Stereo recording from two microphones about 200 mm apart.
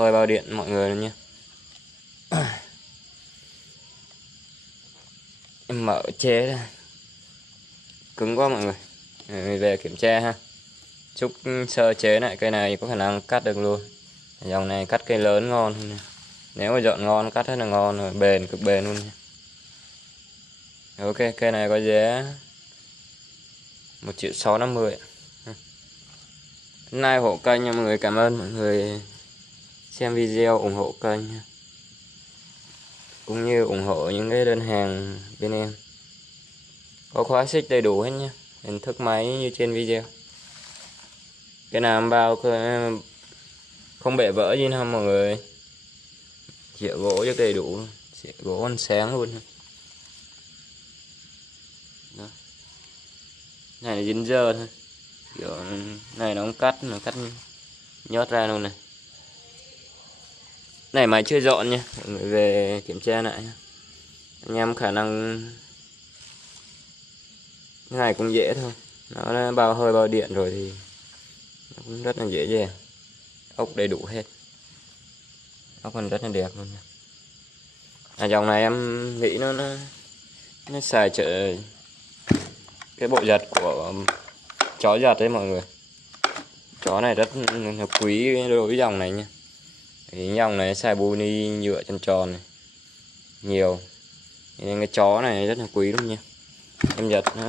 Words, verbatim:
Rồi bao điện mọi người nhé. Em mở chế ra. Cứng quá mọi người. Mình về kiểm tra ha. Chúc sơ chế lại cây này có khả năng cắt được luôn. Dòng này cắt cây lớn ngon. Nếu mà dọn ngon cắt rất là ngon rồi, bền cực bền luôn nha. Ok, cây này có giá một triệu sáu trăm năm mươi. Like hộ kênh nha mọi người, cảm ơn mọi người xem video ủng hộ kênh nha. Cũng như ủng hộ những cái đơn hàng bên em. Có khóa xích đầy đủ hết nhé. Hình thức máy như trên video. Cái nào bao không bể vỡ gì nào mọi người. Chĩa gỗ rất đầy đủ. Chĩa gỗ ăn sáng luôn. Đó. Này là dính dơ thôi. Kiểu này nó không cắt, nó cắt nhót ra luôn này. Này máy chưa dọn nha, mọi người về kiểm tra lại nha. Anh em khả năng cái này cũng dễ thôi. Nó đã bao hơi bao điện rồi thì nó cũng rất là dễ dàng. Ốc đầy đủ hết. Ốc còn rất là đẹp luôn nha. À, dòng này em nghĩ nó nó, nó xài trợ cái bộ giật của chó giật đấy mọi người. Chó này rất là quý đối với dòng này nha. Cái dòng này xài bu ni nhựa tròn tròn này nhiều, nên cái chó này rất là quý luôn nha. Em giật nó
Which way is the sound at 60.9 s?
Centre (ahead or behind).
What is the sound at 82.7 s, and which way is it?
Speech, 5° left (ahead or behind).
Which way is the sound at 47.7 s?
15° left (ahead or behind).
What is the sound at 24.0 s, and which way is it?
Speech, centre (ahead or behind).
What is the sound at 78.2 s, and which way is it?
Speech, 5° left (ahead or behind).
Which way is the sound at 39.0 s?
10° right (ahead or behind).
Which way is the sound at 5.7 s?
Centre (ahead or behind).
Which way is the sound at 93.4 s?
Centre (ahead or behind).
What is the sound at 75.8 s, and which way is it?
Speech, centre (ahead or behind).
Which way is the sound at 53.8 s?
Centre (ahead or behind).